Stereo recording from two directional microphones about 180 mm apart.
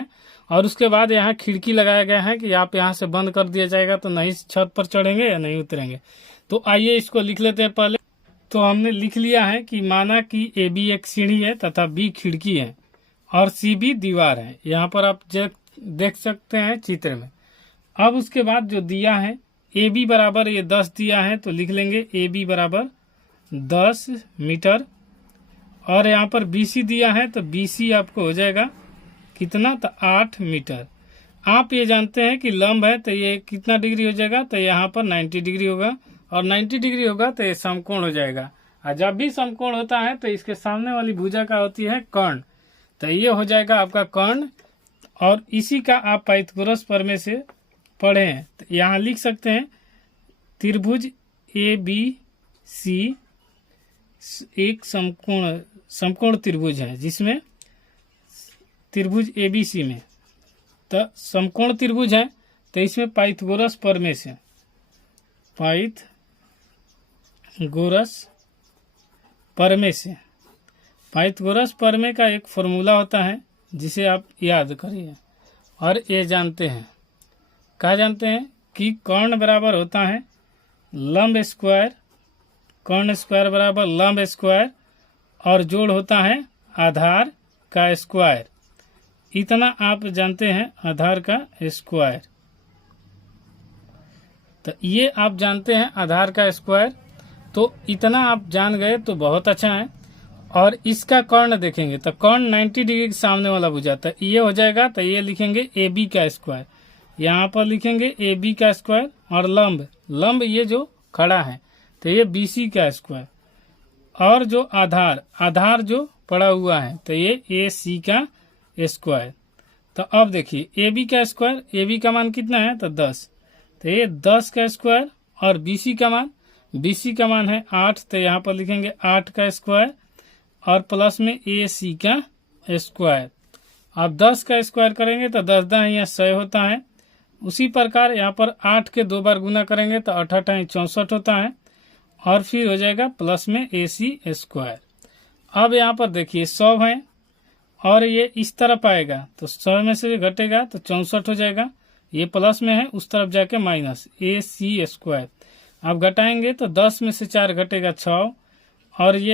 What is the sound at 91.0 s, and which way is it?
Speech, 40° left (ahead or behind).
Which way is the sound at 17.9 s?
45° left (ahead or behind).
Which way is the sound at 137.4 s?
40° left (ahead or behind).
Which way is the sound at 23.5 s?
45° left (ahead or behind).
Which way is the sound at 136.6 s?
40° left (ahead or behind).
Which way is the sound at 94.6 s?
45° left (ahead or behind).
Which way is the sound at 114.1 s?
35° left (ahead or behind).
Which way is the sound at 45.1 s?
45° left (ahead or behind).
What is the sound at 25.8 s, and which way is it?
Speech, 40° left (ahead or behind).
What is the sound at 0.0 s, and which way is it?
Speech, 25° left (ahead or behind).